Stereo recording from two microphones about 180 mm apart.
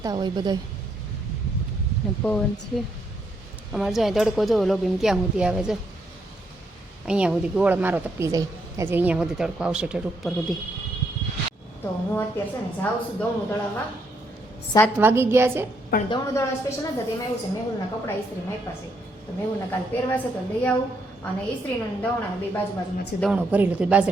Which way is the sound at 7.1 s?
5° right (ahead or behind).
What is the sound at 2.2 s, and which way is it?
A woman's voice, 5° left (ahead or behind).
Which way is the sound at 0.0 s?
25° right (ahead or behind).